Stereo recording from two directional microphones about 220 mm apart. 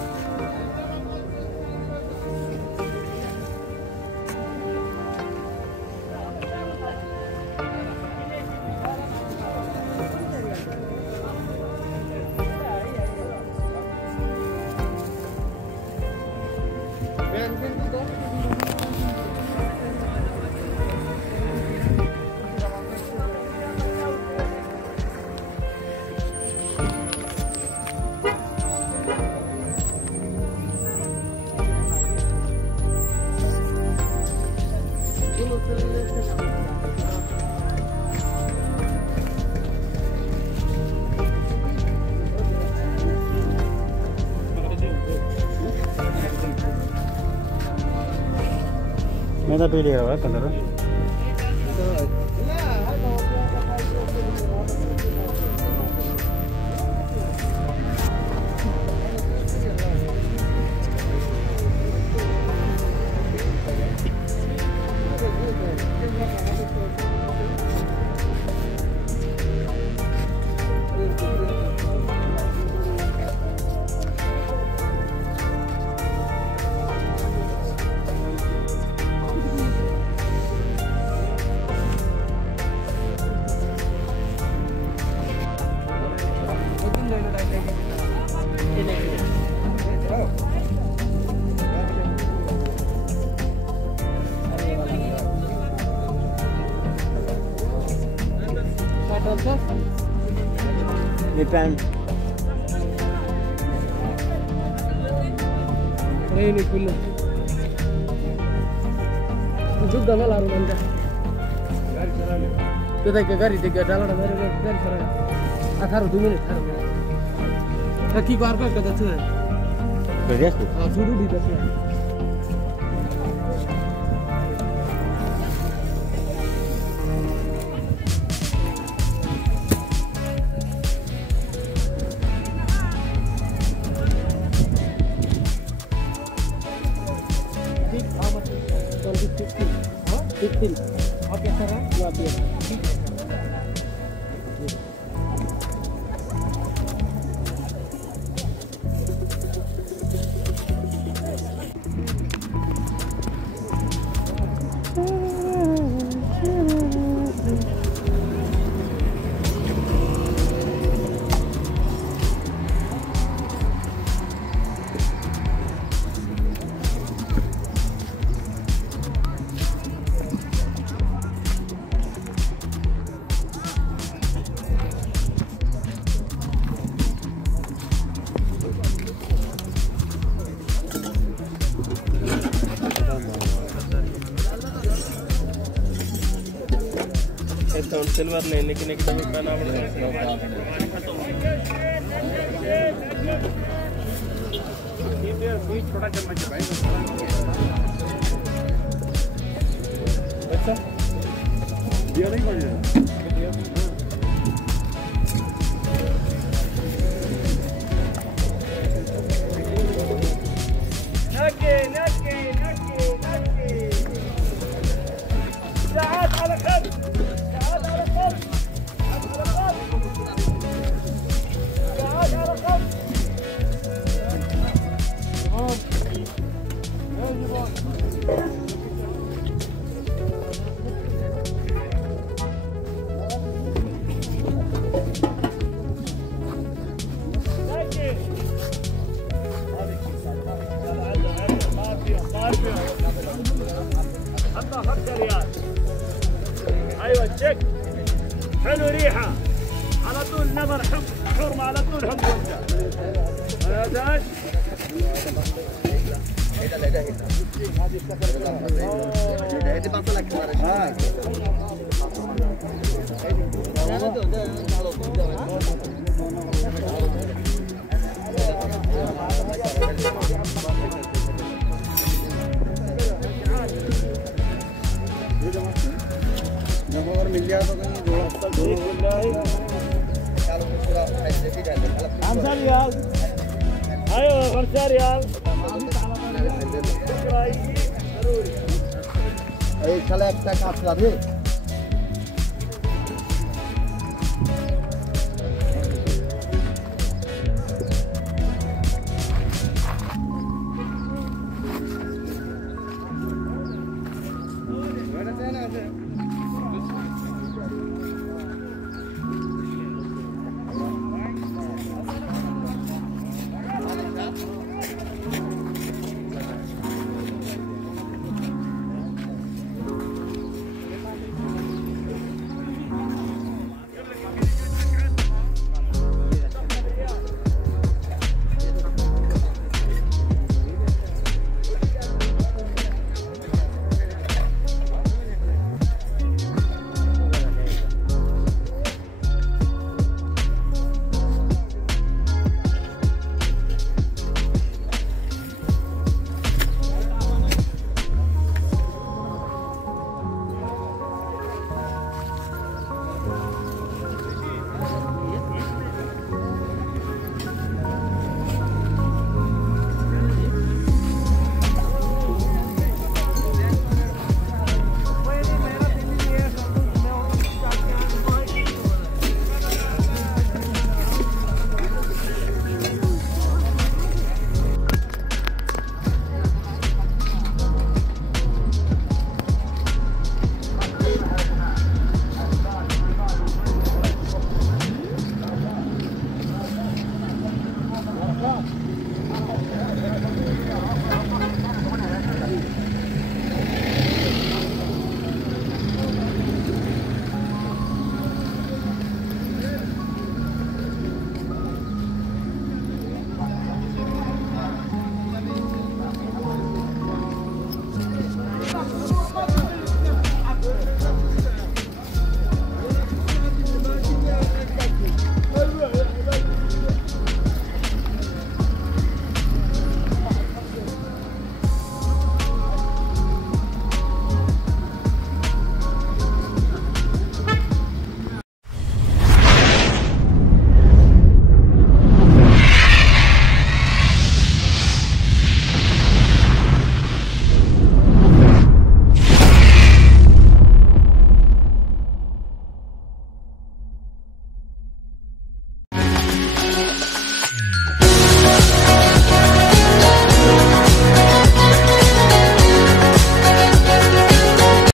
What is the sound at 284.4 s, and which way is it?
Speech, centre (ahead or behind).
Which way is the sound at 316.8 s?
60° right (ahead or behind).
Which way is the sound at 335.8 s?
Centre (ahead or behind).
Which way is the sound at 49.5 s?
20° right (ahead or behind).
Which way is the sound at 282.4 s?
30° left (ahead or behind).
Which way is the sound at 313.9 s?
50° right (ahead or behind).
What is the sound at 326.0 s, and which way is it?
Music, centre (ahead or behind).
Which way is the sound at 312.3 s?
35° right (ahead or behind).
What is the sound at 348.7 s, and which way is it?
Music, centre (ahead or behind).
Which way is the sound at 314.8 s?
60° right (ahead or behind).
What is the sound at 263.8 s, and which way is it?
Music, centre (ahead or behind).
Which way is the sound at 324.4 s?
Centre (ahead or behind).